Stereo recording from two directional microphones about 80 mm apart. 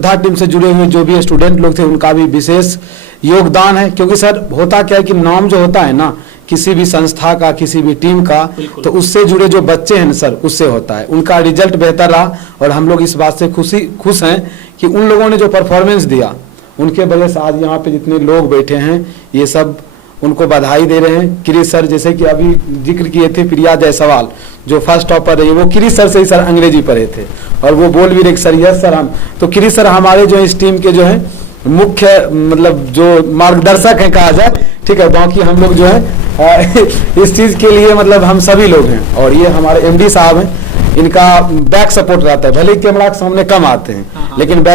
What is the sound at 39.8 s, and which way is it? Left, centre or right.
Speech, left.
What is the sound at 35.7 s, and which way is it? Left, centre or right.
A man's voice, left.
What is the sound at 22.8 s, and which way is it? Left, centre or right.
A man's voice, left.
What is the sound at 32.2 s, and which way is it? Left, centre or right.
A man's voice, left.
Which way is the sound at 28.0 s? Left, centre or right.
Left.